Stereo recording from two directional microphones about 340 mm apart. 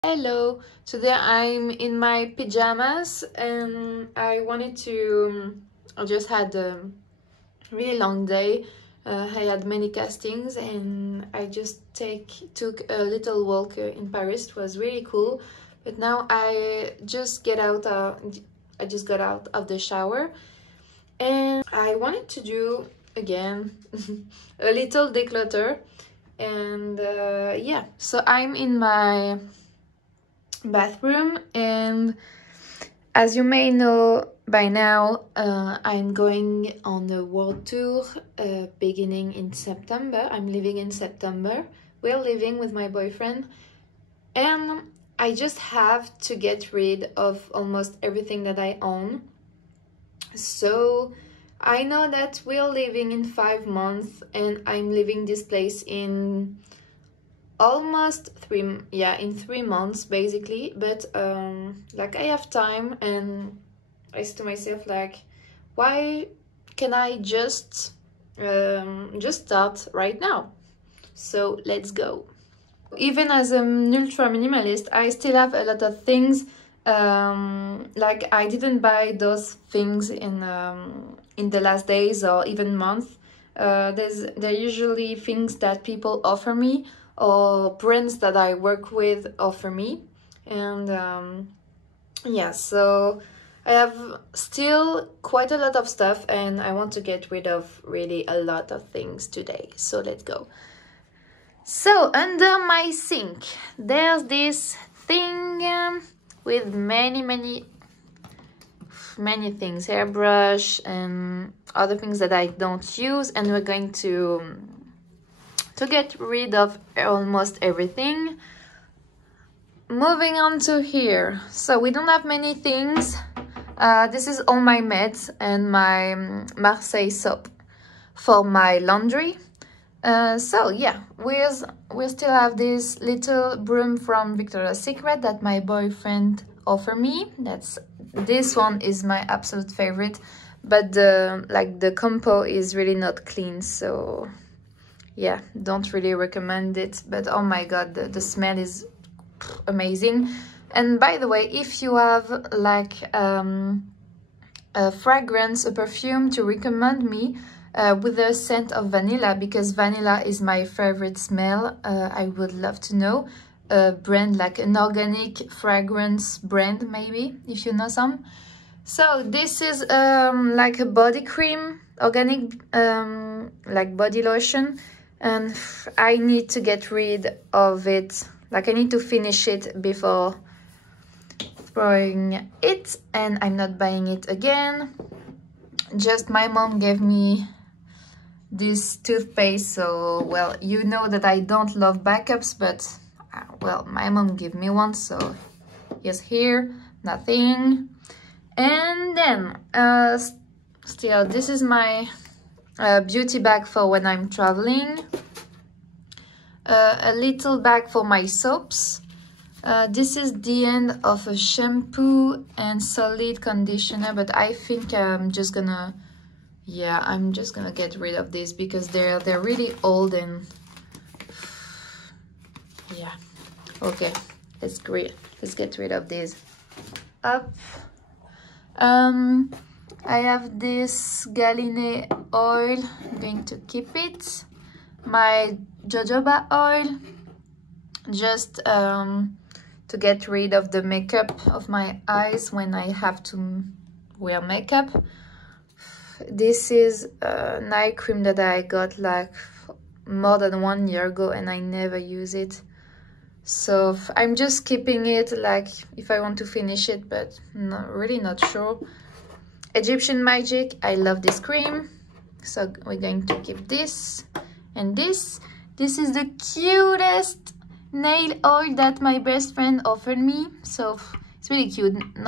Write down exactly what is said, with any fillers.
Hello, today I'm in my pajamas and I wanted to, I just had a really long day. uh, I had many castings and I just take took a little walk in Paris. It was really cool, but now I just get out uh, I just got out of the shower and I wanted to do again a little declutter. And uh, yeah, so I'm in my bathroom, and as you may know by now, uh, I'm going on a world tour uh, beginning in September. I'm leaving in September. We're living with my boyfriend, and I just have to get rid of almost everything that I own. So I know that we're leaving in five months and I'm leaving this place in almost three, yeah, in three months basically. But um, like I have time, and I say to myself like, why can I just, um, just start right now? So let's go. Even as an ultra minimalist, I still have a lot of things. Um, like I didn't buy those things in um, in the last days or even month. Uh, there's they're usually things that people offer me or brands that I work with offer me, and um, yeah, so I have still quite a lot of stuff and I want to get rid of really a lot of things today. So let's go. So under my sink there's this thing um, with many many many things, hairbrush and other things that I don't use, and we're going to to get rid of almost everything. Moving on to here, so we don't have many things. Uh, this is all my meds and my Marseille soap for my laundry. Uh, so yeah, we we still have this little broom from Victoria's Secret that my boyfriend offered me. That's this one is my absolute favorite, but the like the compo is really not clean, so yeah, don't really recommend it. But oh my god, the, the smell is amazing. And by the way, if you have like um, a fragrance, a perfume to recommend me, Uh, with a scent of vanilla, because vanilla is my favorite smell, uh, I would love to know a brand, like an organic fragrance brand, maybe, if you know some. So this is um, like a body cream, organic um, like body lotion, and I need to get rid of it, like I need to finish it before throwing it, and I'm not buying it again. Just my mom gave me this toothpaste, so well, you know that I don't love backups, but uh, well, my mom gave me one, so yes, here, nothing. And then uh, still, this is my uh, beauty bag for when I'm traveling. Uh, a little bag for my soaps. Uh, this is the end of a shampoo and solid conditioner, but I think I'm just gonna yeah I'm just gonna get rid of this because they're they're really old, and yeah, okay, let's great let's get rid of this. Up um I have this Galénic oil, I'm going to keep it. My jojoba oil, just um to get rid of the makeup of my eyes when I have to wear makeup. This is a night cream that I got like more than one year ago and I never use it. So I'm just keeping it, like if I want to finish it, but not really not sure. Egyptian Magic, I love this cream, so we're going to keep this. And this, this is the cutest nail oil that my best friend offered me, so it's really cute.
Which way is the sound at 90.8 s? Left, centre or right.
Centre.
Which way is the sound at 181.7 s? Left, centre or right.
Centre.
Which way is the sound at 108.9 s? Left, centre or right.
Centre.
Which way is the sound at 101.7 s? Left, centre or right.
Centre.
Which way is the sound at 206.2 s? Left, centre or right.
Centre.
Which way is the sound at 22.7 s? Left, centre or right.
Centre.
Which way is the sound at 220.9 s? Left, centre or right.
Centre.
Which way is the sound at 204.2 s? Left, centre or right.
Centre.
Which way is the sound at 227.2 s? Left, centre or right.
Centre.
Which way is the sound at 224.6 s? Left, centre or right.
Centre.